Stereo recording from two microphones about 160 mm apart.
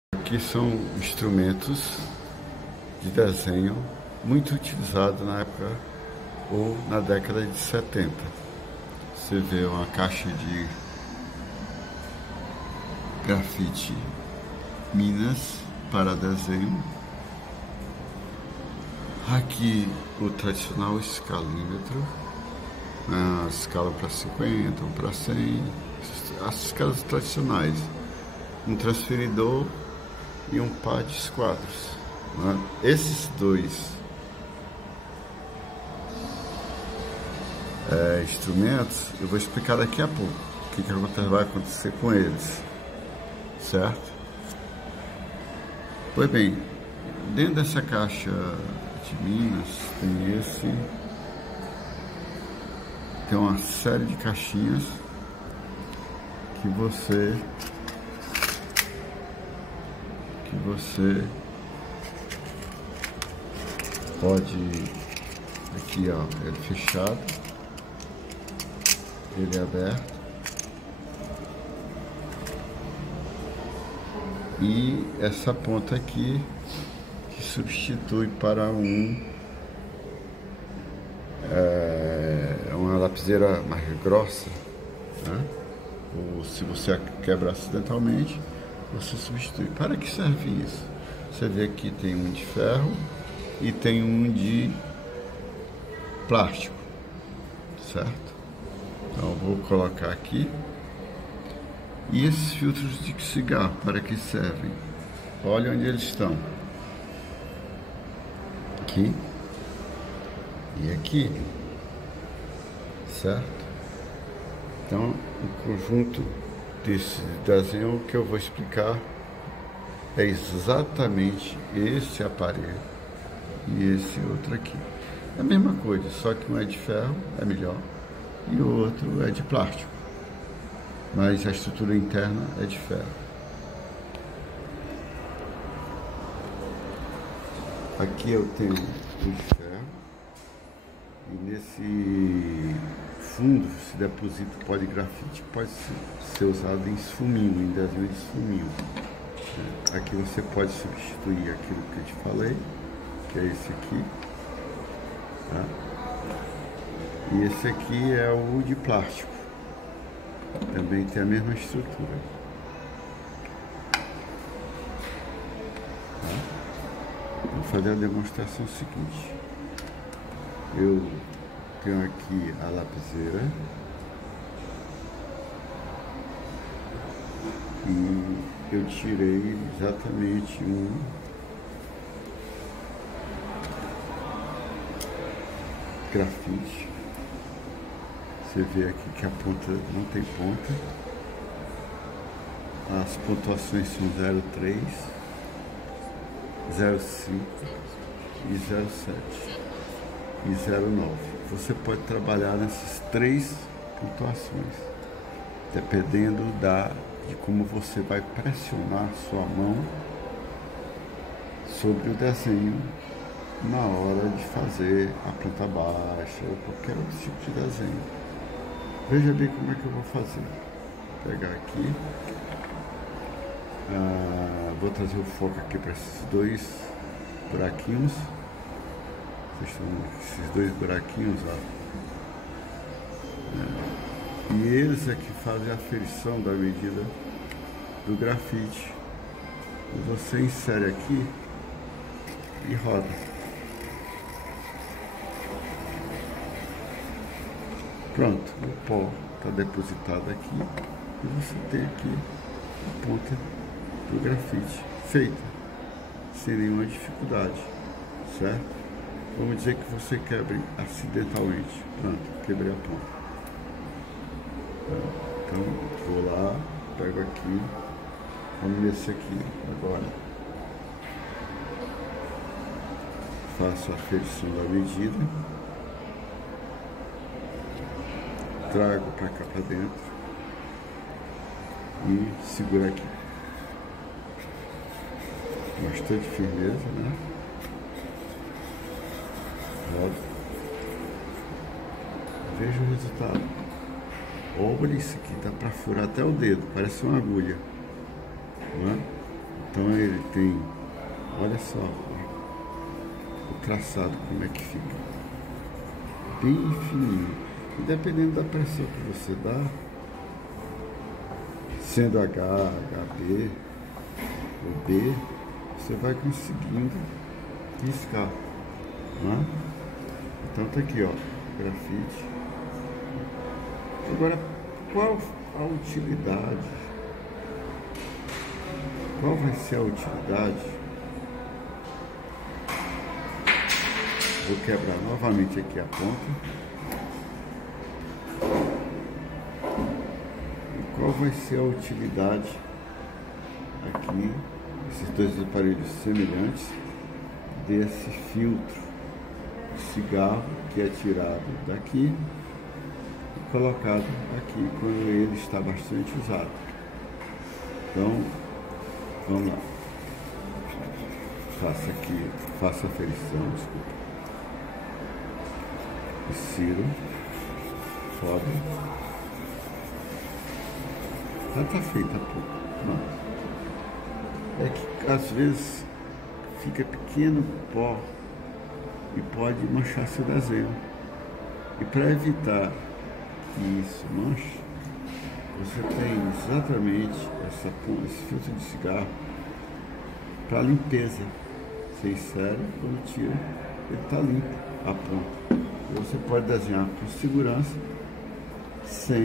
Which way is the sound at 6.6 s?
5° right (ahead or behind).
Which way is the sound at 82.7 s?
Centre (ahead or behind).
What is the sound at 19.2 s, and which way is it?
Speech, 5° right (ahead or behind).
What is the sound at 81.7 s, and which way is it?
Mantra, 20° right (ahead or behind).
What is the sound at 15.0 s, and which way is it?
Speech, centre (ahead or behind).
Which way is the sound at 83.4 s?
Centre (ahead or behind).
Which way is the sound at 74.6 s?
5° left (ahead or behind).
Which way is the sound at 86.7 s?
Centre (ahead or behind).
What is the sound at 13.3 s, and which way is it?
Speech, centre (ahead or behind).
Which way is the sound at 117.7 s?
10° right (ahead or behind).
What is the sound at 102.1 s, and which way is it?
Speech, centre (ahead or behind).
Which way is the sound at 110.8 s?
Centre (ahead or behind).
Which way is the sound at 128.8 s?
5° right (ahead or behind).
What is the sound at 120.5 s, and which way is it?
Speech, 5° right (ahead or behind).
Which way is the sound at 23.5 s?
Centre (ahead or behind).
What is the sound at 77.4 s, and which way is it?
Speech, centre (ahead or behind).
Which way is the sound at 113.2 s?
5° right (ahead or behind).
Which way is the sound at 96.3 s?
Centre (ahead or behind).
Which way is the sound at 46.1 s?
Centre (ahead or behind).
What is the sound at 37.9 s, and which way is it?
Speech, 20° right (ahead or behind).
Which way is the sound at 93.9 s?
Centre (ahead or behind).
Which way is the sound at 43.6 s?
15° right (ahead or behind).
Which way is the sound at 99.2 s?
Centre (ahead or behind).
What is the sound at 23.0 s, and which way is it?
Speech, centre (ahead or behind).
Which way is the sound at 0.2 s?
Centre (ahead or behind).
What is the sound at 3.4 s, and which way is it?
Speech, 10° right (ahead or behind).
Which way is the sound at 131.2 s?
5° right (ahead or behind).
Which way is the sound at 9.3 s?
Centre (ahead or behind).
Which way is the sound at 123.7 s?
5° right (ahead or behind).